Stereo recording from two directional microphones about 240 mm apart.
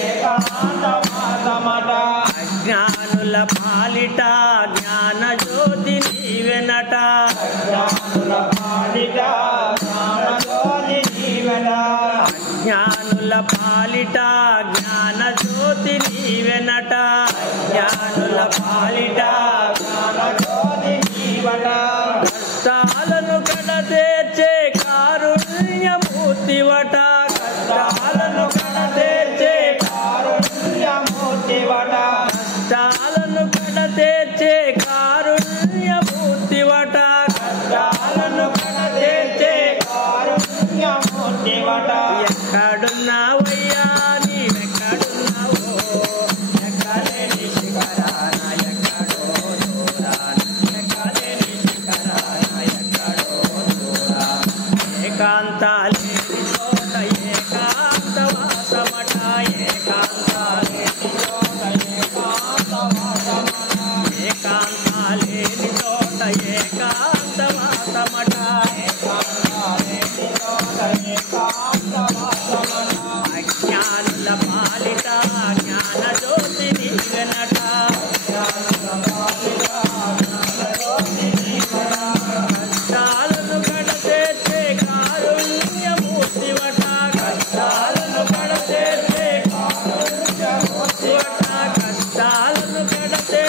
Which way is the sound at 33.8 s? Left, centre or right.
Left.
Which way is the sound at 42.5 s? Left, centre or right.
Left.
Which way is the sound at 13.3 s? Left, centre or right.
Left.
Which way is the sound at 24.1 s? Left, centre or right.
Left.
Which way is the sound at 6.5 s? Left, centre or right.
Left.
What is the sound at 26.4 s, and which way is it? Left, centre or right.
Music, left.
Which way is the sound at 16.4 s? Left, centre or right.
Left.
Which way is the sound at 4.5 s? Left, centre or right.
Left.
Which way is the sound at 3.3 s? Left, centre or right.
Left.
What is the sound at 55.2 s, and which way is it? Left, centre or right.
Music, left.